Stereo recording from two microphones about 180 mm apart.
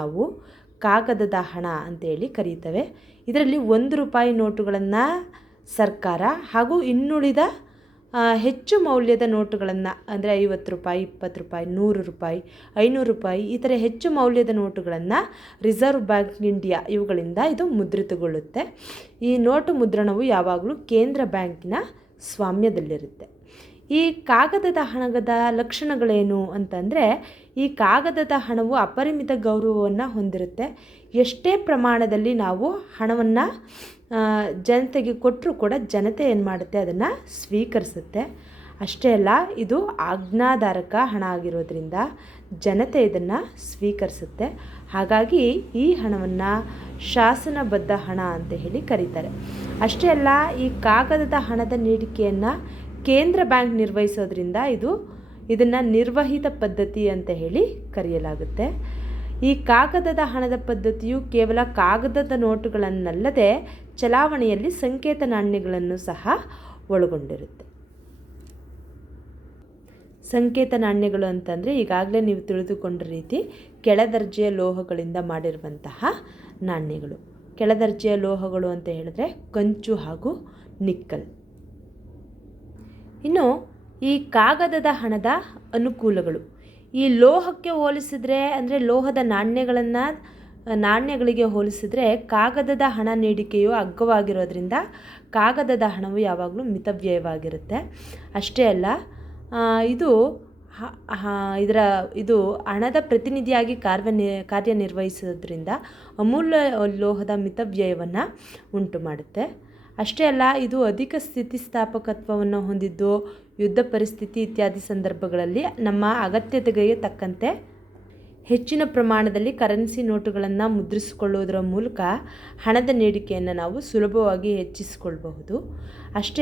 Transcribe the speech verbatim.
ನಾವು ಕಾಗದದ ಹಣ ಅಂತೇಳಿ ಕರೀತೇವೆ. ಇದರಲ್ಲಿ ಒಂದು ರೂಪಾಯಿ ನೋಟುಗಳನ್ನು ಸರ್ಕಾರ ಹಾಗೂ ಇನ್ನುಳಿದ ಹೆಚ್ಚು ಮೌಲ್ಯದ ನೋಟುಗಳನ್ನು ಅಂದರೆ ಐವತ್ತು ರೂಪಾಯಿ, ಇಪ್ಪತ್ತು ರೂಪಾಯಿ, ನೂರು ರೂಪಾಯಿ, ಐನೂರು ರೂಪಾಯಿ ಈ ಥರ ಹೆಚ್ಚು ಮೌಲ್ಯದ ನೋಟುಗಳನ್ನು ರಿಸರ್ವ್ ಬ್ಯಾಂಕ್ ಇಂಡಿಯಾ ಇವುಗಳಿಂದ ಇದು ಮುದ್ರಿತಗೊಳ್ಳುತ್ತೆ. ಈ ನೋಟು ಮುದ್ರಣವು ಯಾವಾಗಲೂ ಕೇಂದ್ರ ಬ್ಯಾಂಕಿನ ಸ್ವಾಮ್ಯದಲ್ಲಿರುತ್ತೆ. ಈ ಕಾಗದದ ಹಣದ ಲಕ್ಷಣಗಳೇನು ಅಂತಂದರೆ, ಈ ಕಾಗದದ ಹಣವು ಅಪರಿಮಿತ ಗೌರವವನ್ನು ಹೊಂದಿರುತ್ತೆ. ಎಷ್ಟೇ ಪ್ರಮಾಣದಲ್ಲಿ ನಾವು ಹಣವನ್ನು ಜನತೆಗೆ ಕೊಟ್ಟರೂ ಕೂಡ ಜನತೆ ಏನು ಮಾಡುತ್ತೆ, ಅದನ್ನು ಸ್ವೀಕರಿಸುತ್ತೆ. ಅಷ್ಟೇ ಅಲ್ಲ, ಇದು ಆಜ್ಞಾಧಾರಕ ಹಣ ಆಗಿರೋದ್ರಿಂದ ಜನತೆ ಇದನ್ನು ಸ್ವೀಕರಿಸುತ್ತೆ. ಹಾಗಾಗಿ ಈ ಹಣವನ್ನು ಶಾಸನಬದ್ಧ ಹಣ ಅಂತ ಹೇಳಿ ಕರೀತಾರೆ. ಅಷ್ಟೇ ಅಲ್ಲ, ಈ ಕಾಗದದ ಹಣದ ನೀಡಿಕೆಯನ್ನು ಕೇಂದ್ರ ಬ್ಯಾಂಕ್ ನಿರ್ವಹಿಸೋದ್ರಿಂದ ಇದು ಇದನ್ನು ನಿರ್ವಹಿತ ಪದ್ಧತಿ ಅಂತ ಹೇಳಿ ಕರೆಯಲಾಗುತ್ತೆ. ಈ ಕಾಗದದ ಹಣದ ಪದ್ಧತಿಯು ಕೇವಲ ಕಾಗದದ ನೋಟುಗಳನ್ನಲ್ಲದೆ ಚಲಾವಣೆಯಲ್ಲಿ ಸಂಕೇತ ನಾಣ್ಯಗಳನ್ನು ಸಹ ಒಳಗೊಂಡಿರುತ್ತೆ. ಸಂಕೇತ ನಾಣ್ಯಗಳು ಅಂತಂದರೆ ಈಗಾಗಲೇ ನೀವು ತಿಳಿದುಕೊಂಡ ರೀತಿ ಕೆಳದರ್ಜೆಯ ಲೋಹಗಳಿಂದ ಮಾಡಿರುವಂತಹ ನಾಣ್ಯಗಳು. ಕೆಳದರ್ಜೆಯ ಲೋಹಗಳು ಅಂತ ಹೇಳಿದ್ರೆ ಕಂಚು ಹಾಗೂ ನಿಕ್ಕಲ್. ಇನ್ನು ಈ ಕಾಗದದ ಹಣದ ಅನುಕೂಲಗಳು. ಈ ಲೋಹಕ್ಕೆ ಹೋಲಿಸಿದರೆ ಅಂದರೆ ಲೋಹದ ನಾಣ್ಯಗಳನ್ನು ನಾಣ್ಯಗಳಿಗೆ ಹೋಲಿಸಿದರೆ ಕಾಗದದ ಹಣ ನೀಡಿಕೆಯು ಅಗ್ಗವಾಗಿರೋದ್ರಿಂದ ಕಾಗದದ ಹಣವು ಯಾವಾಗಲೂ ಮಿತವ್ಯಯವಾಗಿರುತ್ತೆ. ಅಷ್ಟೇ ಅಲ್ಲ, ಇದು ಇದರ ಇದು ಹಣದ ಪ್ರತಿನಿಧಿಯಾಗಿ ಕಾರ್ಯ ಕಾರ್ಯನಿರ್ವಹಿಸೋದ್ರಿಂದ ಅಮೂಲ್ಯ ಲೋಹದ ಮಿತವ್ಯಯವನ್ನು ಉಂಟು ಮಾಡುತ್ತೆ. ಅಷ್ಟೇ ಅಲ್ಲ, ಇದು ಅಧಿಕ ಸ್ಥಿತಿಸ್ಥಾಪಕತ್ವವನ್ನು ಹೊಂದಿದ್ದು ಯುದ್ಧ ಪರಿಸ್ಥಿತಿ ಇತ್ಯಾದಿ ಸಂದರ್ಭಗಳಲ್ಲಿ ನಮ್ಮ ಅಗತ್ಯತೆಗೆ ತಕ್ಕಂತೆ ಹೆಚ್ಚಿನ ಪ್ರಮಾಣದಲ್ಲಿ ಕರೆನ್ಸಿ ನೋಟುಗಳನ್ನು ಮುದ್ರಿಸಿಕೊಳ್ಳುವುದರ ಮೂಲಕ ಹಣದ ನೀಡಿಕೆಯನ್ನು ನಾವು ಸುಲಭವಾಗಿ ಹೆಚ್ಚಿಸಿಕೊಳ್ಳಬಹುದು. ಅಷ್ಟೇ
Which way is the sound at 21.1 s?
5° right (ahead or behind).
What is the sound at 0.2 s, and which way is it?
A woman's voice, centre (ahead or behind).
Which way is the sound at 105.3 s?
5° right (ahead or behind).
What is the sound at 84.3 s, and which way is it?
A woman's voice, 5° right (ahead or behind).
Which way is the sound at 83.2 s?
5° right (ahead or behind).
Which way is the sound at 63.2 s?
10° right (ahead or behind).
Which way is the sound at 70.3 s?
10° right (ahead or behind).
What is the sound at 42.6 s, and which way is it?
A woman's voice, 5° right (ahead or behind).